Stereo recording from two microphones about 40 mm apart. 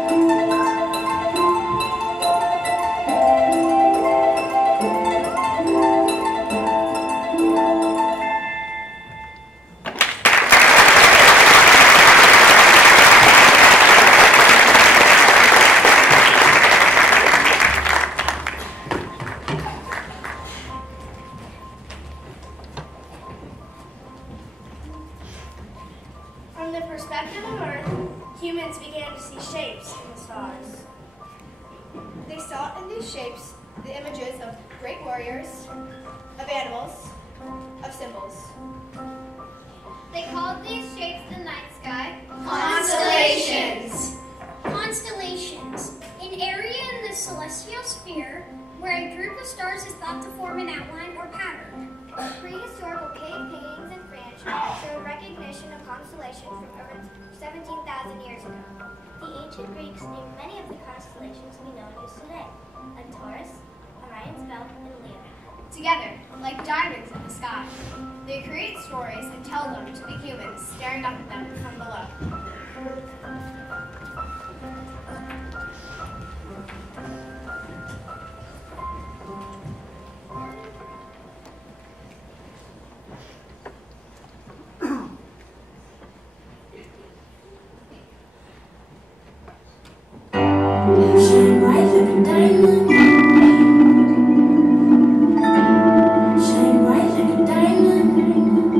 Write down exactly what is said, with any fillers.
From the perspective of Earth, humans began to see shapes in the stars. They saw in these shapes the images of great warriors, of animals, of symbols. They called these shapes the night sky constellations. Constellations, an area in the celestial sphere where a group of stars is thought to form an outline or pattern. Prehistorical cave paintings in France show recognition of constellations from over seventeen thousand years ago. The ancient Greeks named many of the constellations we know and use today, like Taurus, Orion's Belt, and Leo. Together, like diamonds in the sky, they create stories and tell them to the humans staring up at them from below. Shine bright like a diamond. Shine bright like a diamond.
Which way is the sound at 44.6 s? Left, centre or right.
Centre.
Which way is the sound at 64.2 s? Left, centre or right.
Centre.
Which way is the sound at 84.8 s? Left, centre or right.
Left.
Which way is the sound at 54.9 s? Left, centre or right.
Centre.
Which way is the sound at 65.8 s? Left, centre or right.
Centre.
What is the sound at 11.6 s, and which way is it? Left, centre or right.
Applause, centre.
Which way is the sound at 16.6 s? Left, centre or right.
Centre.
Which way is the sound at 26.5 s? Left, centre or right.
Centre.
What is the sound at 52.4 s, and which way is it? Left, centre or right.
A woman's voice, centre.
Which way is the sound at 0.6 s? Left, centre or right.
Centre.